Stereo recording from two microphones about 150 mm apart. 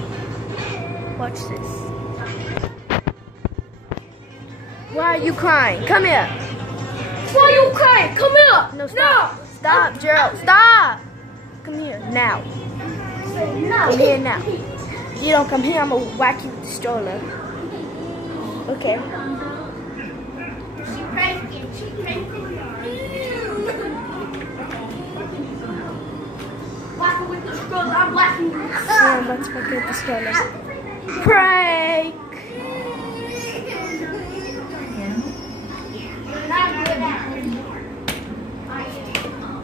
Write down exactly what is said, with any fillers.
Watch this. Why are you crying? Come here. Why are you crying? Come here. No, stop. No. Stop, Gerald. Stop. Come here now. No. Come here now. If you don't come here, I'm gonna whack you with the stroller. Okay. Whack with the stroller. I'm whacking you. I'm about to whack with the stroller. Prank.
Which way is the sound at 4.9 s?
25° left (ahead or behind).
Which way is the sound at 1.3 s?
15° left (ahead or behind).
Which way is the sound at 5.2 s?
10° left (ahead or behind).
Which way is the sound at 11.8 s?
25° left (ahead or behind).